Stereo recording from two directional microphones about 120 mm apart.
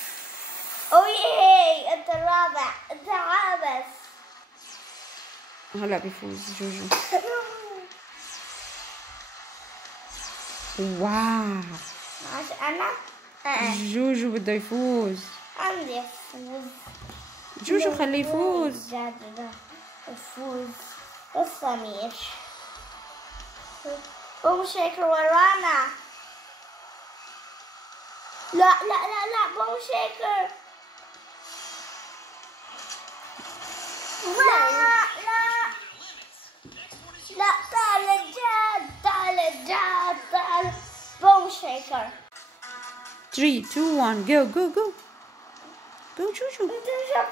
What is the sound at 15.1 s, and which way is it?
A child's voice, 5° right (ahead or behind).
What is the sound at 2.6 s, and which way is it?
A woman's voice, 10° right (ahead or behind).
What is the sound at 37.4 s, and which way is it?
A child's voice, 10° left (ahead or behind).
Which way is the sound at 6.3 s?
30° left (ahead or behind).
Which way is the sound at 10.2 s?
30° left (ahead or behind).